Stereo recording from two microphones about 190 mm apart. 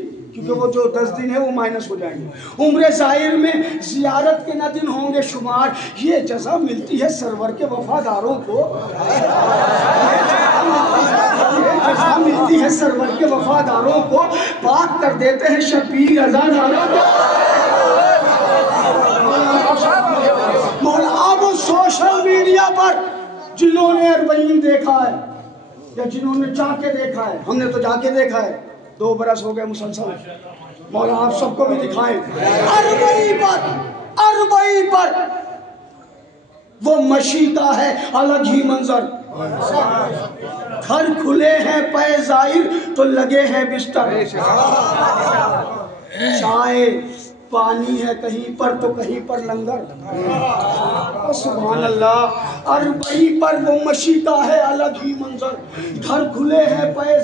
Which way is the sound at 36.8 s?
Centre (ahead or behind).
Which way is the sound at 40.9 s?
5° left (ahead or behind).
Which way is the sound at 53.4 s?
Centre (ahead or behind).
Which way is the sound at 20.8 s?
Centre (ahead or behind).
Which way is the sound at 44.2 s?
50° left (ahead or behind).